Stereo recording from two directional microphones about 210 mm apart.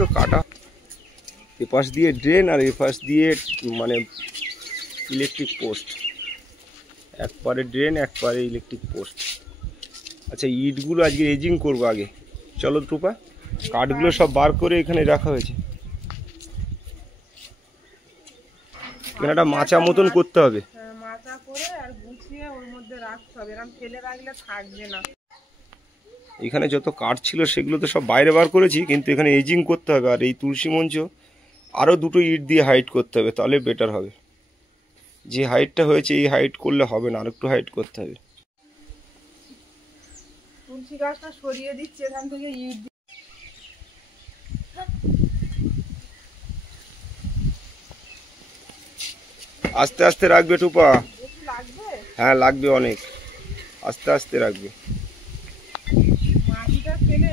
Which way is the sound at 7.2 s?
Centre (ahead or behind).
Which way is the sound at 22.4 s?
Centre (ahead or behind).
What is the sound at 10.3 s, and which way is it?
Speech, centre (ahead or behind).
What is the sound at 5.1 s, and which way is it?
Speech, centre (ahead or behind).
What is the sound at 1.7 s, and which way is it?
Speech, 15° left (ahead or behind).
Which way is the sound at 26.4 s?
5° left (ahead or behind).